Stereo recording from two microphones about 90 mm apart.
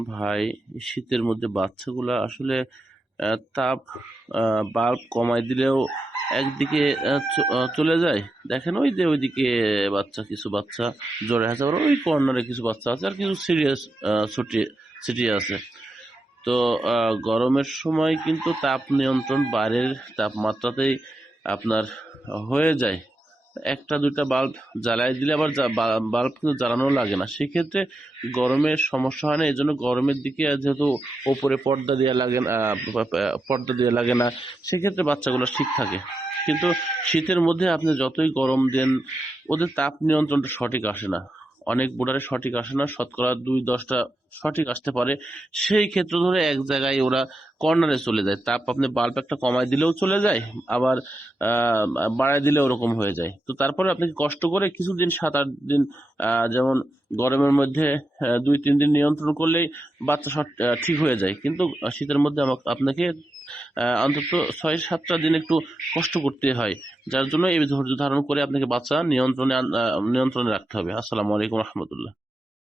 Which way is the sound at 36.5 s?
10° left (ahead or behind).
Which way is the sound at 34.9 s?
20° left (ahead or behind).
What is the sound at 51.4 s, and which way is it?
Speech, 20° left (ahead or behind).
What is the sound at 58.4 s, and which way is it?
A man's voice, 25° left (ahead or behind).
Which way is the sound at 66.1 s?
10° left (ahead or behind).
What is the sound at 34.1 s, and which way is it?
A man's voice, 35° left (ahead or behind).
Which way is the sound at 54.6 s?
25° left (ahead or behind).